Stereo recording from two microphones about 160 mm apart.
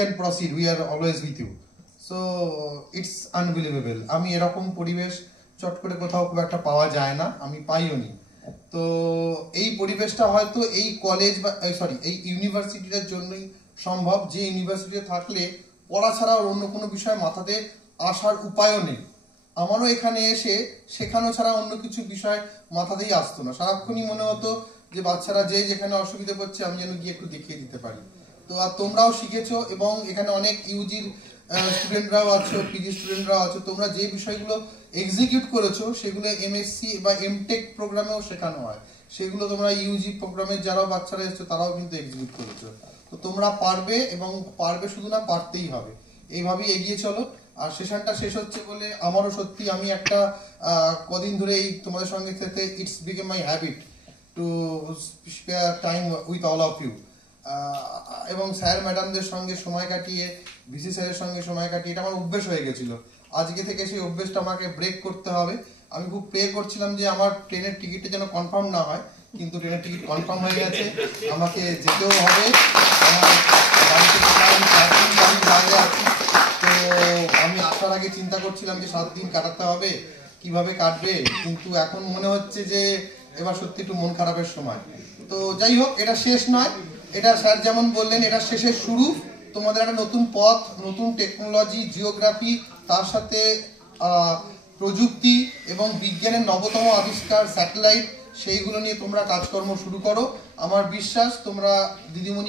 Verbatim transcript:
can proceed. We are always with you. So it's unbelievable. আমি এরকম পরিবেশ চট করে কোথাও খুব একটা পাওয়া যায় না, আমি পাইও নি। তো এই পরিবেশটা হয়তো এই কলেজ বা সরি এই ইউনিভার্সিটিটার জন্যই সম্ভব, যে ইউনিভার্সিটিতে থাকলে পড়া ছাড়া অন্য কোনো বিষয় মাথাতে আসার উপায়ও নেই। আমারও এখানে এসে শেখানো ছাড়া অন্য কিছু বিষয় মাথাতেই আসতো না, সারাক্ষণই মনে হতো যে বাচ্চারা যে যেখানে অসুবিধা পড়ছে আমি যেন গিয়ে একটু দেখিয়ে দিতে পারি। তো আর তোমরাও শিখেছো এবং এখানে অনেক ইউজির স্টুডেন্টরাও আছো, পিজি স্টুডেন্টরাও আছো, তোমরা যে বিষয়গুলো এক্সিকিউট করেছো সেগুলো এমএসসি বা এমটেক প্রোগ্রামেও শেখানো হয়, সেগুলো তোমরা ইউজি প্রোগ্রামের যারাও বাচ্চারা এসছো তারাও কিন্তু এক্সিকিউট করেছো। তো তোমরা পারবে এবং পারবে শুধু না, পারতেই হবে। এইভাবেই এগিয়ে চলো। আর সেশনটা শেষ হচ্ছে বলে আমারও সত্যি, আমি একটা কদিন ধরে এই তোমাদের সঙ্গে থেকে it's became my habit two spare time with all of you, এবং স্যার ম্যাডামদের সঙ্গে সময় কাটিয়ে, ভিসি স্যারের সঙ্গে সময় কাটিয়ে এটা আমার অভ্যেস হয়ে গেছিলো। আজকে থেকে সেই অভ্যেসটা আমাকে ব্রেক করতে হবে। আমি খুব প্রে করছিলাম যে আমার ট্রেনের টিকিটটা যেন কনফার্ম না হয়, কিন্তু ট্রেনের টিকিট কনফার্ম হয়ে গেছে, আমাকে যেতেও হবে। আমার বাড়ি থেকে বাড়ির বাইরে আছি, তো আমি আসার আগে চিন্তা করছিলাম যে সাত দিন কাটাতে হবে, কিভাবে কাটবে, কিন্তু এখন মনে হচ্ছে যে এবার সত্যি একটু মন খারাপের সময়। তো যাই হোক, এটা শেষ নয়, এটা স্যার যেমন বললেন এটা শেষের শুরু। তোমাদের একটা নতুন পথ, নতুন টেকনোলজি, জিওগ্রাফি, তার সাথে প্রযুক্তি এবং বিজ্ঞানের নবতম আবিষ্কার, স্যাটেলাইট, সেইগুলো নিয়ে তোমরা কাজকর্ম শুরু করো। আমার বিশ্বাস তোমরা দিদিমণি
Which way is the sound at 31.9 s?
35° left (ahead or behind).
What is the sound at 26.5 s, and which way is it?
A man's voice, 35° left (ahead or behind).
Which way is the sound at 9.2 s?
35° left (ahead or behind).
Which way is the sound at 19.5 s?
35° left (ahead or behind).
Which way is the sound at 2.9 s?
35° left (ahead or behind).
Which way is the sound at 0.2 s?
35° left (ahead or behind).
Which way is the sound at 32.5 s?
65° right (ahead or behind).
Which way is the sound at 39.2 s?
35° left (ahead or behind).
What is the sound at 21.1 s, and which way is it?
A man's voice, 35° left (ahead or behind).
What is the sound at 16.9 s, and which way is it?
A man's voice, 35° left (ahead or behind).